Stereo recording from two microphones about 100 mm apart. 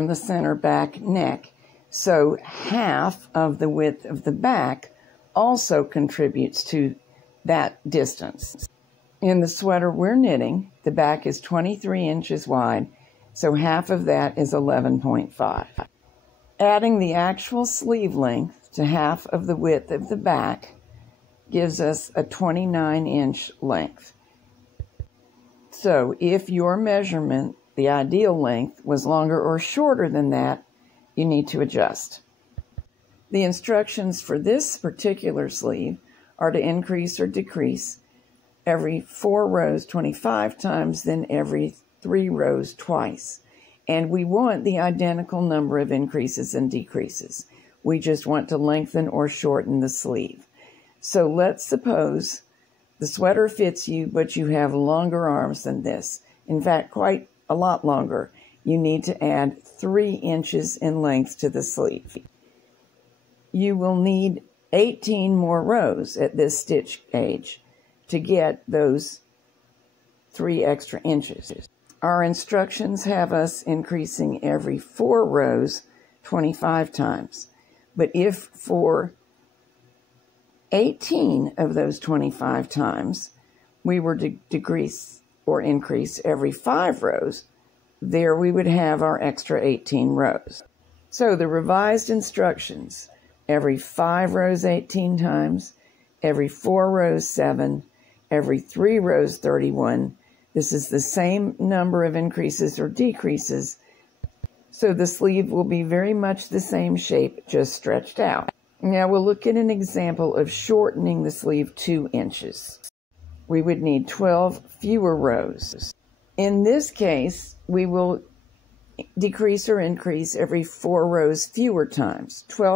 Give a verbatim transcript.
the center back neck. So half of the width of the back also contributes to that distance. In the sweater we're knitting, the back is twenty-three inches wide, so half of that is eleven point five. Adding the actual sleeve length to half of the width of the back gives us a twenty-nine inch length. So if your measurement, the ideal length, was longer or shorter than that, you need to adjust. The instructions for this particular sleeve are to increase or decrease every four rows twenty-five times, then every three rows twice. And we want the identical number of increases and decreases. We just want to lengthen or shorten the sleeve. So let's suppose the sweater fits you, but you have longer arms than this. In fact, quite a lot longer. You need to add three inches in length to the sleeve. You will need eighteen more rows at this stitch age to get those three extra inches. Our instructions have us increasing every four rows twenty-five times. But if for eighteen of those twenty-five times we were to decrease or increase every five rows, there we would have our extra eighteen rows. So the revised instructions, every five rows eighteen times, every four rows seven, every three rows thirty-one. This is the same number of increases or decreases, so the sleeve will be very much the same shape, just stretched out. Now we'll look at an example of shortening the sleeve two inches. We would need twelve fewer rows. In this case, we will decrease or increase every four rows fewer times, twelve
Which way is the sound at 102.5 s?
25° left (ahead or behind).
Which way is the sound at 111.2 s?
30° left (ahead or behind).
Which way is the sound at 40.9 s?
20° left (ahead or behind).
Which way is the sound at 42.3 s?
10° left (ahead or behind).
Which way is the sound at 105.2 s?
20° left (ahead or behind).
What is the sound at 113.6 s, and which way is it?
Speech, 30° left (ahead or behind).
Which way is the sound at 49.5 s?
5° left (ahead or behind).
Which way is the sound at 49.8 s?
25° left (ahead or behind).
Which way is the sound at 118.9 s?
30° left (ahead or behind).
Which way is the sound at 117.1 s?
10° left (ahead or behind).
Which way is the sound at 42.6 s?
25° left (ahead or behind).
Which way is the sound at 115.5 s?
35° left (ahead or behind).